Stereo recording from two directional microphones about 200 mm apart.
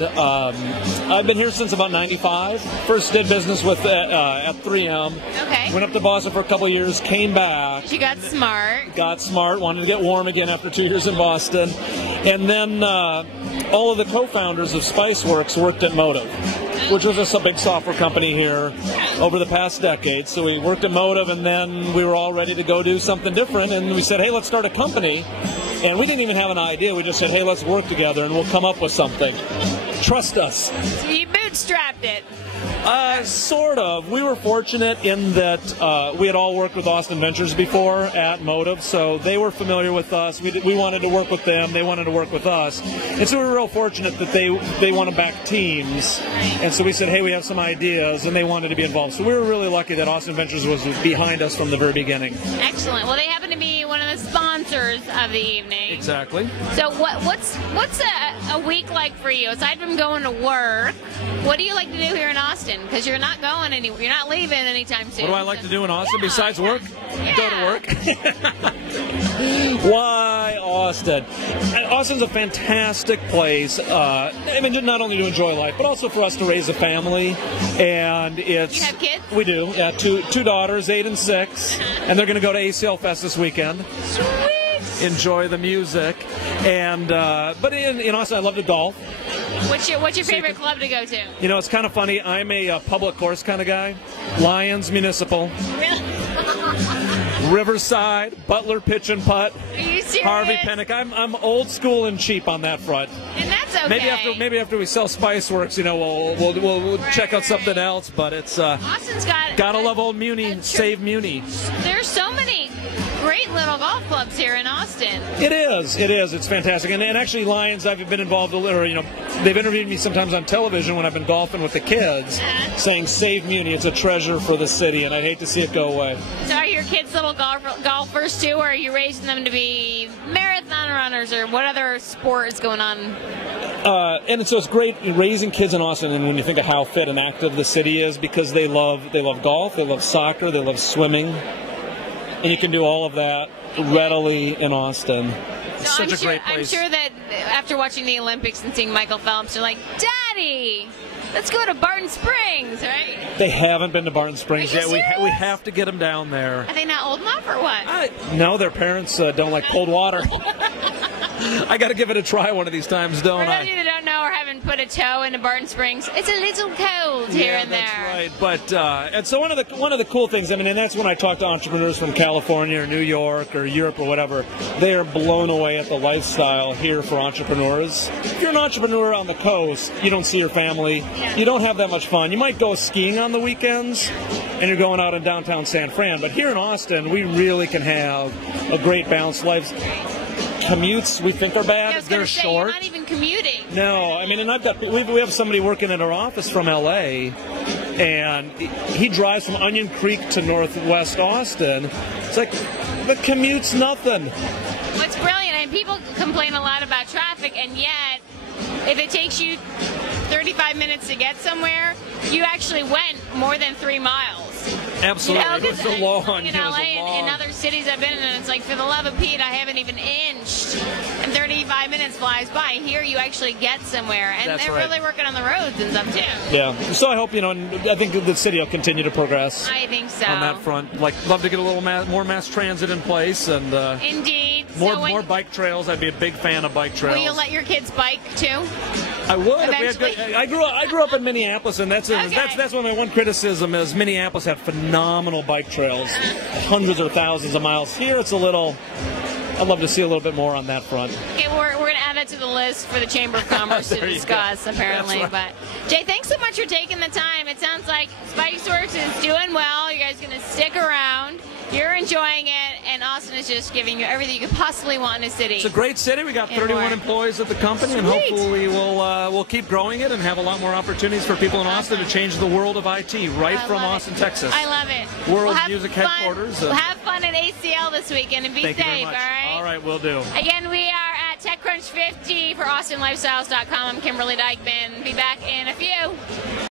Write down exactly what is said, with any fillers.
Um, I've been here since about ninety-five. First did business with uh, at three M. Okay. Went up to Boston for a couple years, came back. You got smart. Got smart, wanted to get warm again after two years in Boston. And then uh, all of the co-founders of Spiceworks worked at Motive, which was a big software company here over the past decade. So we worked at Motive, and then we were all ready to go do something different. And we said, hey, let's start a company. And we didn't even have an idea. We just said, hey, let's work together, and we'll come up with something. Trust us. So you bootstrapped it. Uh, sort of. We were fortunate in that uh, we had all worked with Austin Ventures before at Motive, so they were familiar with us. We, we wanted to work with them. They wanted to work with us. And so we were real fortunate that they they want to back teams. And so we said, hey, we have some ideas, and they wanted to be involved. So we were really lucky that Austin Ventures was behind us from the very beginning. Excellent. Well, they happen to be one of the sponsors of the evening. Exactly. So what, what's, what's a, a week like for you? Aside from going to work, what do you like to do here in Austin? Because you're not going anywhere. You're not leaving anytime soon. What do I like to do in Austin yeah, besides yeah. work? Yeah. Go to work. Why Austin? Austin's a fantastic place. Uh, I mean, not only to enjoy life, but also for us to raise a family. And it's. You have kids? We do. Yeah, two two daughters, eight and six, uh-huh. and they're going to go to A C L Fest this weekend. Sweet. Enjoy the music, and uh, but in in Austin, I love to golf. What's your, what's your favorite club to go to? You know, it's kind of funny. I'm a uh, public course kind of guy. Lions Municipal. Riverside, Butler Pitch and Putt. Are you serious? Harvey Penick. I'm I'm old school and cheap on that front. And that's okay. Maybe after maybe after we sell Spiceworks, you know, we'll we'll we'll, we'll right, check out right. something else. But it's uh, Austin's got gotta a, love old Muni. Save Muni. There's so many great little golf clubs here in Austin. It is. It is. It's fantastic. And, and actually, Lions, I've been involved, or, you know, they've interviewed me sometimes on television when I've been golfing with the kids, uh-huh. saying, save Muni. It's a treasure for the city, and I'd hate to see it go away. So are your kids little golf golfers, too, or are you raising them to be marathon runners, or what other sport is going on? Uh, and so it's great raising kids in Austin, and when you think of how fit and active the city is, because they love they love golf, they love soccer, they love swimming. And you can do all of that readily in Austin. It's so such I'm a sure, great place. I'm sure that after watching the Olympics and seeing Michael Phelps, you're like, Daddy, let's go to Barton Springs, right? They haven't been to Barton Springs yet. We, ha we have to get them down there. Are they not old enough or what? I, no, their parents uh, don't like cold water. I got to give it a try one of these times, don't I? For those of you that don't know or haven't put a toe into Barton Springs, it's a little cold here yeah, and there. Yeah, that's right. But uh, and so one of the one of the cool things, I mean, and that's when I talk to entrepreneurs from California or New York or Europe or whatever, they are blown away at the lifestyle here for entrepreneurs. If you're an entrepreneur on the coast, you don't see your family, yeah. you don't have that much fun. You might go skiing on the weekends, and you're going out in downtown San Fran. But here in Austin, we really can have a great balanced life. Commutes we think are bad. Yeah, they're say, short. You're not even commuting. No, I mean, and I've got we we have somebody working in our office from L A, and he drives from Onion Creek to Northwest Austin. It's like the commute's nothing. Well, it's brilliant, and people complain a lot about traffic, and yet if it takes you thirty-five minutes to get somewhere, you actually went more than three miles. Absolutely. You know, it was a long, in L A and in other cities I've been in, and it's like, for the love of Pete, I haven't even inched, and thirty-five minutes flies by. Here you actually get somewhere, and That's they're right. really working on the roads and stuff, too. Yeah. So I hope, you know, I think the city will continue to progress. I think so. On that front. Like, love to get a little ma more mass transit in place, and uh, Indeed. More, so more bike trails. I'd be a big fan of bike trails. Will you let your kids bike, too? I would. If we had good, I grew up. I grew up in Minneapolis, and that's a, okay. that's that's one of my one criticism is Minneapolis had phenomenal bike trails, hundreds or thousands of miles. Here, it's a little. I'd love to see a little bit more on that front. Okay, we're we're going to add that to the list for the Chamber of Commerce to discuss, apparently. Right. But Jay, thanks so much for taking the time. It sounds like Spiceworks is doing well. You guys are going to stick around. You're enjoying it, and Austin is just giving you everything you could possibly want in a city. It's a great city. We got thirty-one employees at the company, Sweet. and hopefully we'll uh, we'll keep growing it and have a lot more opportunities for people in Austin awesome. to change the world of I T right I from Austin, it. Texas. I love it. World we'll Music fun. Headquarters. We'll have fun at A C L this weekend and be Thank safe. All right. All right, we'll do. Again, we are at TechCrunch fifty for Austin Lifestyles dot com. I'm Kimberly Dykman. Be back in a few.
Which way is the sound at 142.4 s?
30° left (ahead or behind).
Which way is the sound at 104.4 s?
50° left (ahead or behind).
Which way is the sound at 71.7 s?
40° left (ahead or behind).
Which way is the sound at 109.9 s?
90° left.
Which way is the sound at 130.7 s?
90° right.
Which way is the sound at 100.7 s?
55° left (ahead or behind).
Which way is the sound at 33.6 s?
30° left (ahead or behind).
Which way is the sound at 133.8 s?
35° left (ahead or behind).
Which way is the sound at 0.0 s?
30° left (ahead or behind).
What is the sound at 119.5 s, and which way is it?
A man's voice, 45° left (ahead or behind).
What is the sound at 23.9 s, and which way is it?
Speech, 35° left (ahead or behind).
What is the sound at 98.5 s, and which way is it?
A man's voice, 40° left (ahead or behind).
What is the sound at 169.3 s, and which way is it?
A man's voice, 40° left (ahead or behind).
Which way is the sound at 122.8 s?
35° left (ahead or behind).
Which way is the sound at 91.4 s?
45° left (ahead or behind).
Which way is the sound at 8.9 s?
30° left (ahead or behind).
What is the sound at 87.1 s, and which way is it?
Speech, 55° left (ahead or behind).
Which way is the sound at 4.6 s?
25° left (ahead or behind).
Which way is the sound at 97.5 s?
55° left (ahead or behind).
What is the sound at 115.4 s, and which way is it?
A man's voice, 45° left (ahead or behind).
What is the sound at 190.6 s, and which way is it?
Speech, 35° left (ahead or behind).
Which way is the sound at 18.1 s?
30° left (ahead or behind).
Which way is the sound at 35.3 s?
40° left (ahead or behind).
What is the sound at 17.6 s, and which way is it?
Speech, 15° left (ahead or behind).